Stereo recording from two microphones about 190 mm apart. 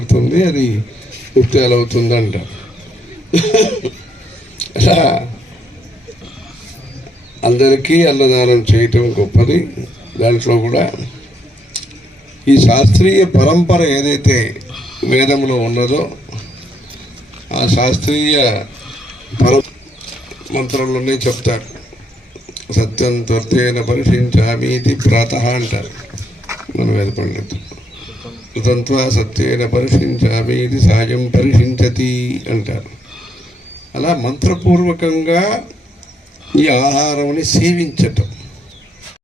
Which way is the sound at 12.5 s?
30° left (ahead or behind).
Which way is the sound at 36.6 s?
40° left (ahead or behind).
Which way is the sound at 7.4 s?
35° left (ahead or behind).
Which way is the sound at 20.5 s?
45° left (ahead or behind).